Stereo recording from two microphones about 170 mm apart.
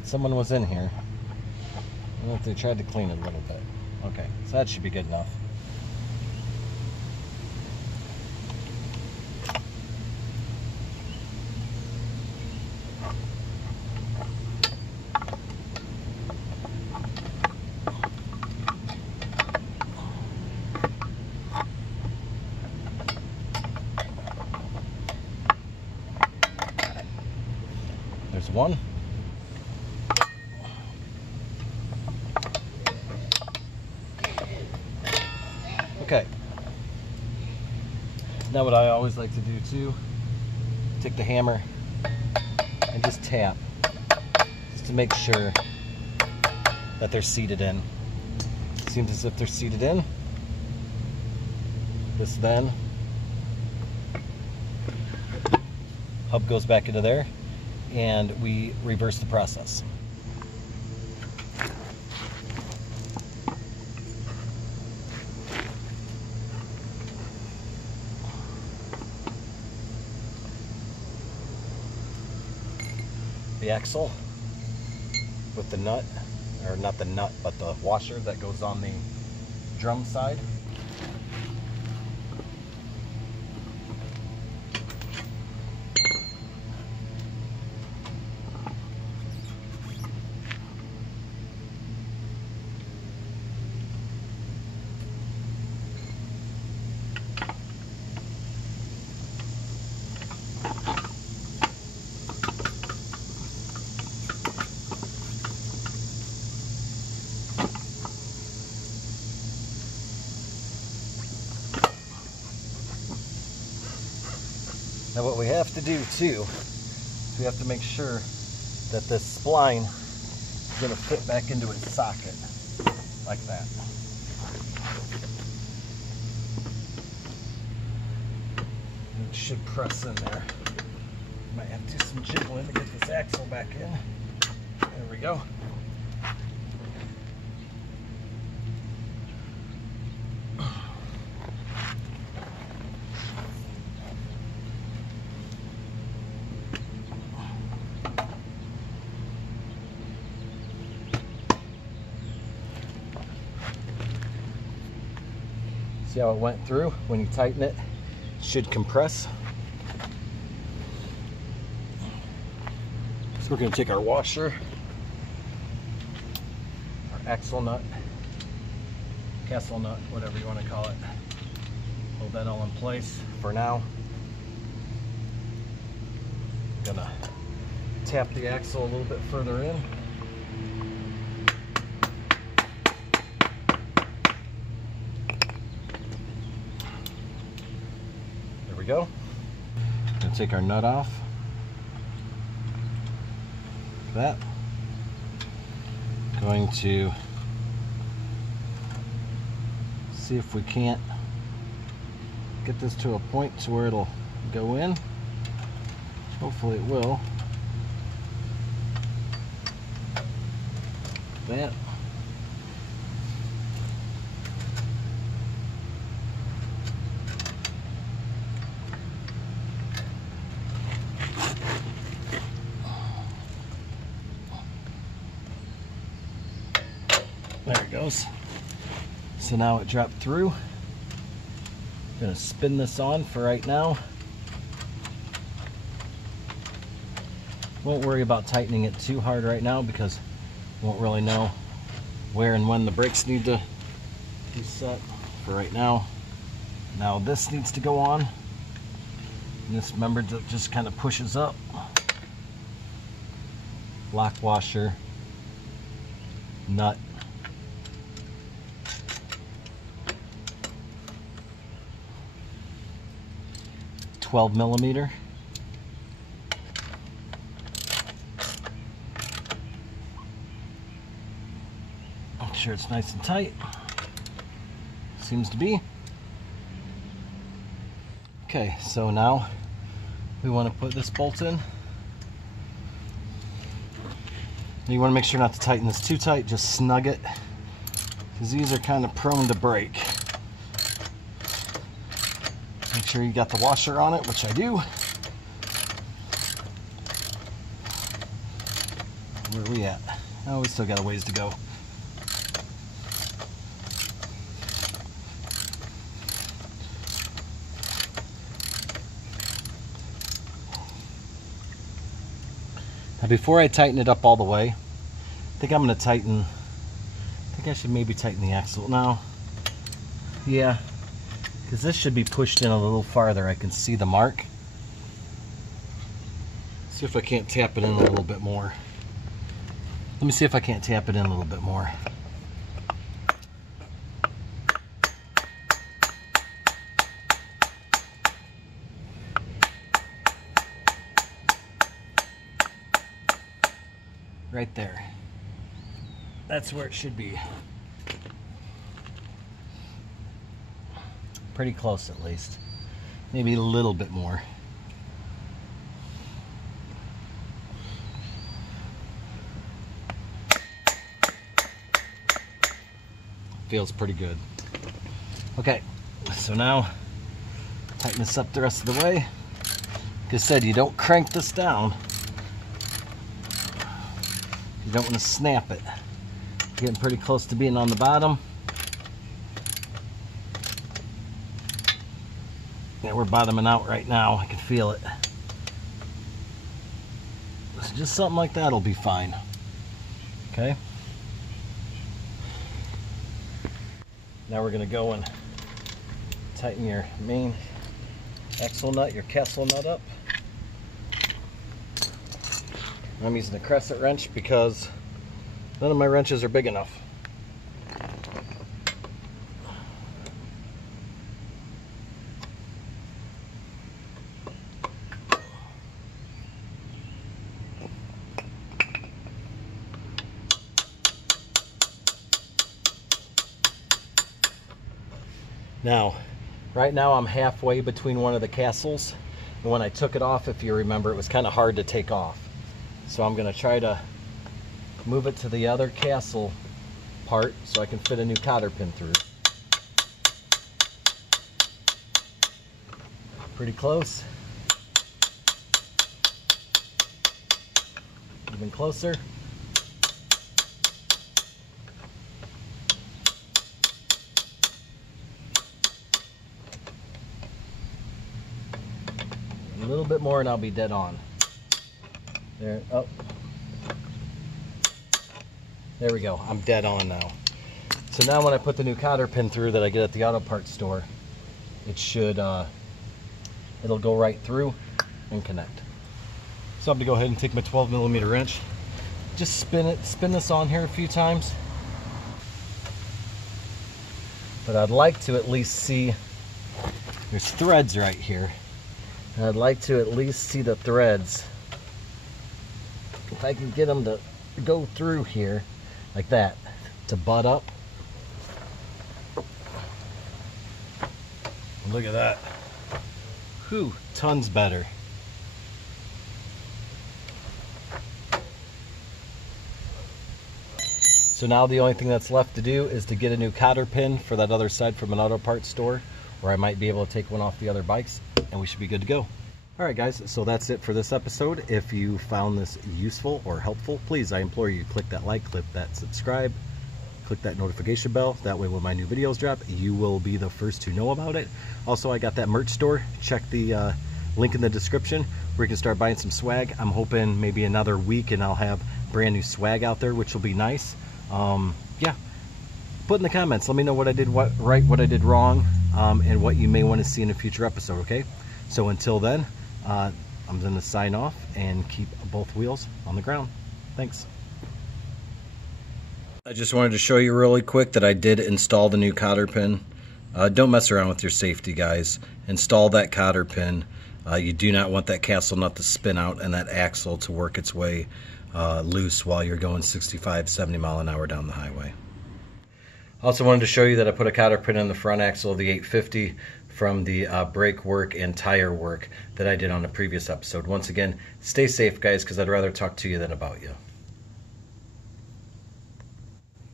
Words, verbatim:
Someone was in here. I don't know if they tried to clean it a little bit. Okay, so that should be good enough. There's one. Okay. Now what I always like to do too, take the hammer and just tap, just to make sure that they're seated in. Seems as if they're seated in. This then, hub goes back into there, and we reverse the process. The axle with the nut, or not the nut, but the washer that goes on the drum side. Now what we have to do too, is we have to make sure that this spline is going to fit back into its socket, like that. It should press in there. Might have to do some jiggling to get this axle back in. There we go. See how it went through? When you tighten it, it should compress. So we're going to take our washer, our axle nut, Kessel nut, whatever you want to call it. Hold that all in place for now. Gonna tap the axle a little bit further in. There we go. Gonna take our nut off. That. Going to see if we can't get this to a point to where it'll go in. Hopefully it will. That. There it goes. So now it dropped through. I'm gonna spin this on for right now. Won't worry about tightening it too hard right now because we won't really know where and when the brakes need to be set for right now. Now this needs to go on. And this, remember, that just kind of pushes up. Lock washer, nut. twelve millimeter. Make sure it's nice and tight. Seems to be. Okay, so now we want to put this bolt in. You want to make sure not to tighten this too tight, just snug it, because these are kind of prone to break. Make sure you got the washer on it, which I do. Where are we at? Oh, we still got a ways to go. Now before I tighten it up all the way, I think I'm going to tighten, I think I should maybe tighten the axle now. Yeah, because this should be pushed in a little farther. I can see the mark. See if I can't tap it in a little bit more. Let me see if I can't tap it in a little bit more. Right there. That's where it should be. Pretty close at least. Maybe a little bit more. Feels pretty good. Okay, so now tighten this up the rest of the way. Like I said, you don't crank this down. You don't want to snap it. Getting pretty close to being on the bottom. Yeah, we're bottoming out right now. I can feel it. So just something like that will be fine. Okay. Now we're going to go and tighten your main axle nut, your Kessel nut up. I'm using a crescent wrench because none of my wrenches are big enough. Now, right now I'm halfway between one of the castles, and when I took it off, if you remember, it was kind of hard to take off. So I'm going to try to move it to the other castle part so I can fit a new cotter pin through. Pretty close. Even closer. A little bit more and I'll be dead on. There, oh. There we go. I'm dead on now. So now when I put the new cotter pin through that I get at the auto parts store, it should, uh, it'll go right through and connect. So I'm going to go ahead and take my twelve millimeter wrench, just spin it, spin this on here a few times. But I'd like to at least see, there's threads right here. And I'd like to at least see the threads. If I can get them to go through here like that, to butt up. Look at that. Whew, tons better. So now the only thing that's left to do is to get a new cotter pin for that other side from an auto parts store, or I might be able to take one off the other bikes, and we should be good to go. Alright guys, so that's it for this episode. If you found this useful or helpful, please, I implore you, click that like, click that subscribe, click that notification bell. That way when my new videos drop, you will be the first to know about it. Also, I got that merch store. Check the uh, link in the description where you can start buying some swag. I'm hoping maybe another week and I'll have brand new swag out there, which will be nice. Um, yeah, put in the comments. Let me know what I did what right, what I did wrong, um, and what you may want to see in a future episode, okay? So until then, Uh, I'm going to sign off and keep both wheels on the ground. Thanks. I just wanted to show you really quick that I did install the new cotter pin. Uh, don't mess around with your safety, guys. Install that cotter pin. Uh, you do not want that castle nut to spin out and that axle to work its way uh, loose while you're going sixty-five, seventy mile an hour down the highway. Also wanted to show you that I put a cotter pin in the front axle of the eight fifty from the uh, brake work and tire work that I did on a previous episode. Once again, stay safe, guys, because I'd rather talk to you than about you.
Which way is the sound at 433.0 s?
45° left (ahead or behind).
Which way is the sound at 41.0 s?
45° left (ahead or behind).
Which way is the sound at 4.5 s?
40° left (ahead or behind).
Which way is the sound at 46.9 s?
40° left (ahead or behind).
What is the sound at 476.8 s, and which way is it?
Speech, 35° left (ahead or behind).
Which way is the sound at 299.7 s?
30° right (ahead or behind).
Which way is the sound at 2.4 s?
40° left (ahead or behind).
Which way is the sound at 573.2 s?
5° right (ahead or behind).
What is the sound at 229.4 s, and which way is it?
Speech, 30° right (ahead or behind).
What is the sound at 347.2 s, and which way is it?
Speech, 30° right (ahead or behind).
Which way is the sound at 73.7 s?
10° left (ahead or behind).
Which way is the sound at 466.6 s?
55° left (ahead or behind).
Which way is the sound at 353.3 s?
25° right (ahead or behind).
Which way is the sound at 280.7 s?
15° right (ahead or behind).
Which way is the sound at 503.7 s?
35° left (ahead or behind).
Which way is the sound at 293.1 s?
25° right (ahead or behind).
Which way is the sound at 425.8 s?
50° left (ahead or behind).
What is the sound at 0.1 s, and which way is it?
Speech, 40° left (ahead or behind).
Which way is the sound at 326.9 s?
35° right (ahead or behind).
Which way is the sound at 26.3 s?
5° left (ahead or behind).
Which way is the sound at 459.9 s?
20° left (ahead or behind).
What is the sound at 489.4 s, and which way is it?
Speech, 20° left (ahead or behind).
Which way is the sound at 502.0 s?
30° left (ahead or behind).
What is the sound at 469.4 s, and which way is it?
Speech, 30° left (ahead or behind).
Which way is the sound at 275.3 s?
20° right (ahead or behind).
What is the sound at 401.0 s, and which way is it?
Camera, 35° left (ahead or behind).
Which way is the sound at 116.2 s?
20° left (ahead or behind).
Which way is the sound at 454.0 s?
10° left (ahead or behind).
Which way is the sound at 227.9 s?
35° right (ahead or behind).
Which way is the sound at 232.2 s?
15° right (ahead or behind).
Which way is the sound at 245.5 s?
35° right (ahead or behind).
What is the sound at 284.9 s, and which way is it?
Speech, 20° right (ahead or behind).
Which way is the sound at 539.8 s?
15° left (ahead or behind).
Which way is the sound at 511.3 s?
30° left (ahead or behind).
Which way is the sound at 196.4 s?
25° right (ahead or behind).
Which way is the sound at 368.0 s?
25° right (ahead or behind).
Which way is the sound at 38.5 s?
30° left (ahead or behind).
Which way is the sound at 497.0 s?
35° left (ahead or behind).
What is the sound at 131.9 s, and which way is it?
Speech, 5° right (ahead or behind).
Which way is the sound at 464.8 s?
5° right (ahead or behind).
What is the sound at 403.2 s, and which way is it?
Speech, 60° left (ahead or behind).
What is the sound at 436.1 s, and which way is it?
Speech, 25° left (ahead or behind).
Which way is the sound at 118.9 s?
25° left (ahead or behind).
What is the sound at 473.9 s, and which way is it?
Speech, 25° left (ahead or behind).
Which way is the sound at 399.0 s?
60° left (ahead or behind).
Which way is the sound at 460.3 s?
30° left (ahead or behind).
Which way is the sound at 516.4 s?
30° left (ahead or behind).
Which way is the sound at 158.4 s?
25° left (ahead or behind).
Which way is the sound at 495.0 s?
5° left (ahead or behind).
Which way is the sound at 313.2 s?
35° right (ahead or behind).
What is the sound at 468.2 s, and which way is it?
Cutlery, 20° left (ahead or behind).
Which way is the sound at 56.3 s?
35° left (ahead or behind).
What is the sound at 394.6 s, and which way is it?
Speech, 25° left (ahead or behind).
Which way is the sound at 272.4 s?
15° right (ahead or behind).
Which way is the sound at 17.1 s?
5° left (ahead or behind).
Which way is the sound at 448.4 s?
25° left (ahead or behind).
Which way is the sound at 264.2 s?
20° right (ahead or behind).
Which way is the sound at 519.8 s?
15° left (ahead or behind).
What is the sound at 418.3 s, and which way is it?
Finger snapping, 45° left (ahead or behind).